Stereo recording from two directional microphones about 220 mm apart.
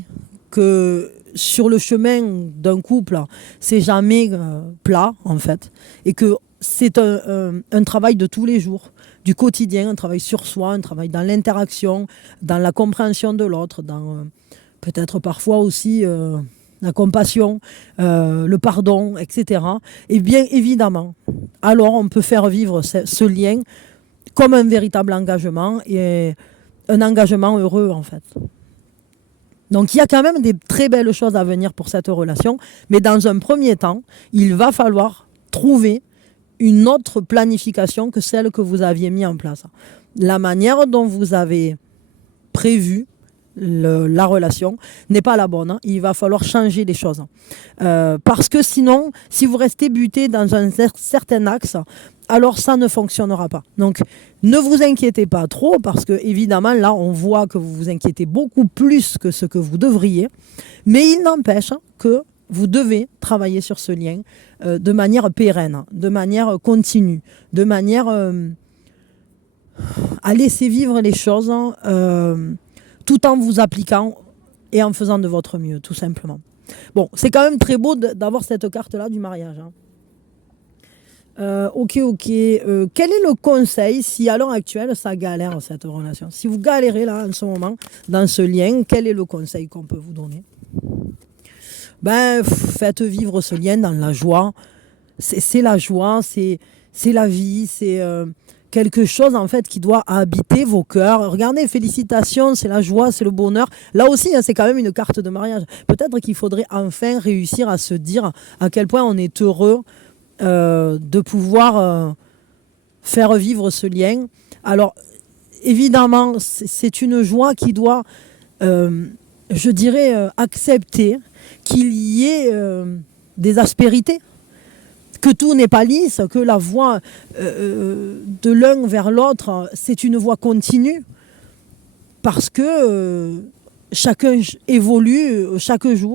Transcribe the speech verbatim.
que sur le chemin d'un couple, c'est jamais euh, plat en fait, et que c'est un, un, un travail de tous les jours, du quotidien, un travail sur soi, un travail dans l'interaction, dans la compréhension de l'autre, dans euh, peut-être parfois aussi euh, la compassion, euh, le pardon, et cetera. Et bien évidemment, alors on peut faire vivre ce, ce lien comme un véritable engagement et un engagement heureux en fait. Donc il y a quand même des très belles choses à venir pour cette relation, mais dans un premier temps, il va falloir trouver une autre planification que celle que vous aviez mis en place. La manière dont vous avez prévu le, la relation n'est pas la bonne, hein. Il va falloir changer les choses. Euh, parce que sinon, si vous restez buté dans un certain axe, alors ça ne fonctionnera pas. Donc, ne vous inquiétez pas trop, parce que évidemment, là, on voit que vous vous inquiétez beaucoup plus que ce que vous devriez. Mais il n'empêche que vous devez travailler sur ce lien euh, de manière pérenne, de manière continue, de manière euh, à laisser vivre les choses euh, tout en vous appliquant et en faisant de votre mieux, tout simplement. Bon, c'est quand même très beau d'avoir cette carte-là du mariage, hein. Euh, ok, ok. Euh, quel est le conseil si à l'heure actuelle ça galère cette relation? Si vous galérez là en ce moment dans ce lien, quel est le conseil qu'on peut vous donner? Ben, faites vivre ce lien dans la joie. C'est la joie, c'est la vie, c'est euh, quelque chose en fait qui doit habiter vos cœurs. Regardez, félicitations, c'est la joie, c'est le bonheur. Là aussi, hein, c'est quand même une carte de mariage. Peut-être qu'il faudrait enfin réussir à se dire à quel point on est heureux Euh, de pouvoir euh, faire vivre ce lien. Alors, évidemment, c'est une joie qui doit, euh, je dirais, euh, accepter qu'il y ait euh, des aspérités, que tout n'est pas lisse, que la voie euh, de l'un vers l'autre, c'est une voie continue, parce que euh, chacun évolue chaque jour.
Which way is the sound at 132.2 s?
50° right (ahead or behind).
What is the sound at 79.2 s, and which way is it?
A man's voice, centre (ahead or behind).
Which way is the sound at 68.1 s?
50° right (ahead or behind).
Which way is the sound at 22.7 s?
50° right (ahead or behind).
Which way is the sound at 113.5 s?
50° right (ahead or behind).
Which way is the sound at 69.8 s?
40° right (ahead or behind).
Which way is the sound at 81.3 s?
10° right (ahead or behind).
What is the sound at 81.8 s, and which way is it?
Speech, 35° right (ahead or behind).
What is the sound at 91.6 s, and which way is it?
Speech, 40° right (ahead or behind).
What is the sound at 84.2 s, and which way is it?
Speech, 20° right (ahead or behind).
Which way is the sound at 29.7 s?
50° right (ahead or behind).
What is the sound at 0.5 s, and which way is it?
Speech, 45° right (ahead or behind).